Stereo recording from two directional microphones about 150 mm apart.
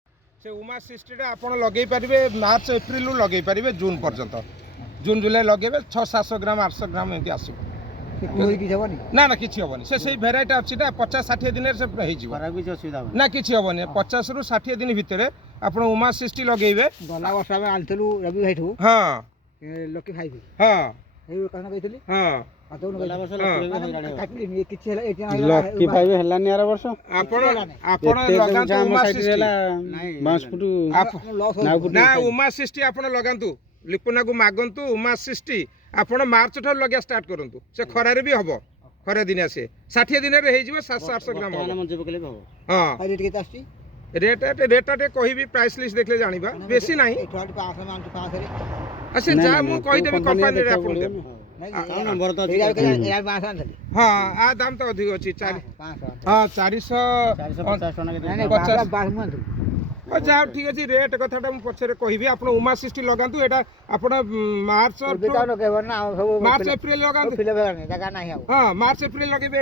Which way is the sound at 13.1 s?
35° right (ahead or behind).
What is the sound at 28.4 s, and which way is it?
Speech, 25° left (ahead or behind).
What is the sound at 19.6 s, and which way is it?
Speech, 90° left.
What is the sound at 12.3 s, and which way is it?
Speech, centre (ahead or behind).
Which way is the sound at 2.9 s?
30° right (ahead or behind).